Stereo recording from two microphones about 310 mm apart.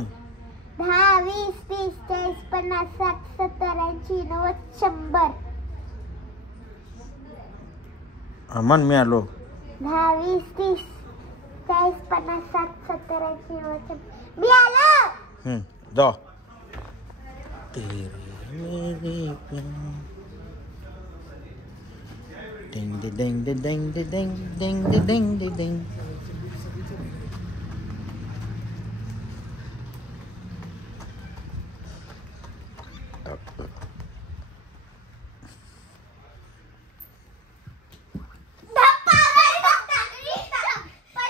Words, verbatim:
दहा, वीस, तीस, चाळीस, पन्नास, साठ, सत्तर, ऐंशी, नव्वद, शंभर. मन मी आलो. दहा, वीस, तीस, चाळीस, पन्नास, साठ, सत्तर, ऐंशी, नव्वद, शंभर. मी आलो. हम्म जाओ. तेरे मेरे प्यार. डिंग डिंग डिंग डिंग डिंग डिंग डिंग डिंग.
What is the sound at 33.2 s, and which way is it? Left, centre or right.
Pig, centre.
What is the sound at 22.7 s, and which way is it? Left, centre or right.
Speech, centre.